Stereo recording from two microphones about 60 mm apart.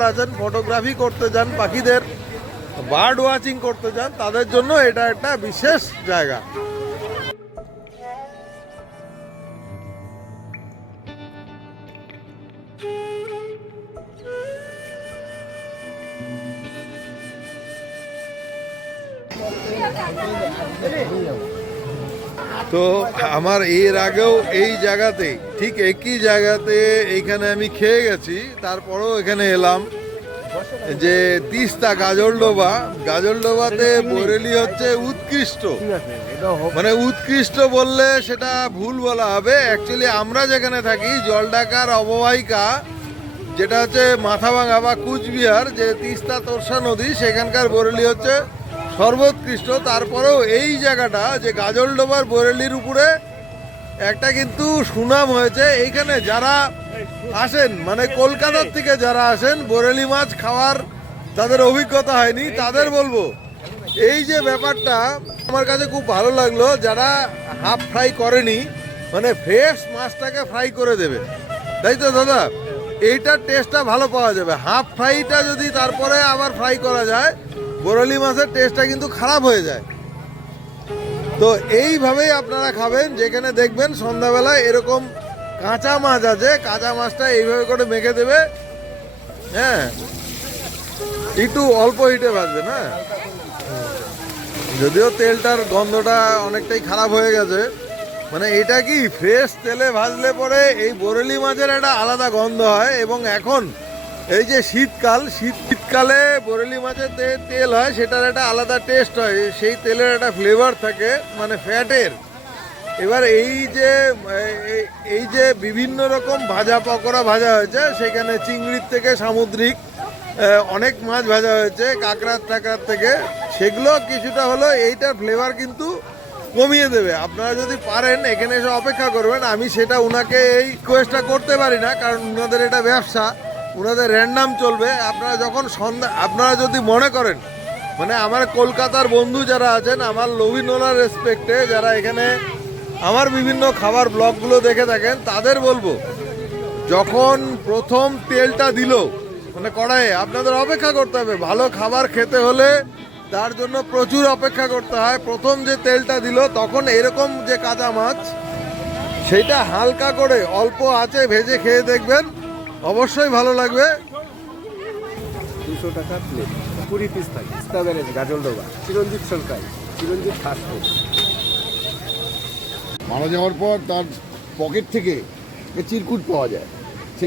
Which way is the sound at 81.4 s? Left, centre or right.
Left.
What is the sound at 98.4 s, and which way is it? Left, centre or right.
Speech, left.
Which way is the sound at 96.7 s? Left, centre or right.
Left.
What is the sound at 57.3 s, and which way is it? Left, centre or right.
Speech, left.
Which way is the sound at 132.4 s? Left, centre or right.
Left.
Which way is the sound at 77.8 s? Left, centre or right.
Left.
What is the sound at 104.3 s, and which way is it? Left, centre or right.
Speech, left.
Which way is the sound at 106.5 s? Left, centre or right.
Centre.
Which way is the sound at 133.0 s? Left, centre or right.
Left.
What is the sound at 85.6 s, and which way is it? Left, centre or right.
A man's voice, left.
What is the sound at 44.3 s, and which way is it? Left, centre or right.
Speech, centre.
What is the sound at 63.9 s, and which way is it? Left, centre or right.
Speech, left.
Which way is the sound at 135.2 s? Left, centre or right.
Left.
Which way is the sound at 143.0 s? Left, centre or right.
Left.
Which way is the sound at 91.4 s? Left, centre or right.
Left.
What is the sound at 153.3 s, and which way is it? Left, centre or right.
Speech, left.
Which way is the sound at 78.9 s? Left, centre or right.
Left.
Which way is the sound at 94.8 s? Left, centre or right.
Left.